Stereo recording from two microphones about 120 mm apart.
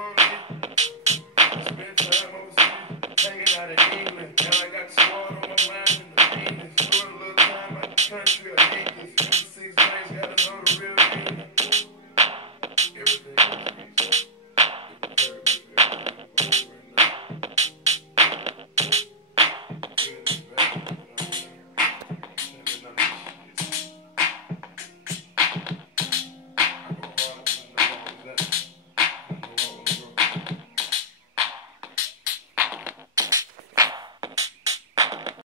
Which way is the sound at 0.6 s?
65° right (ahead or behind).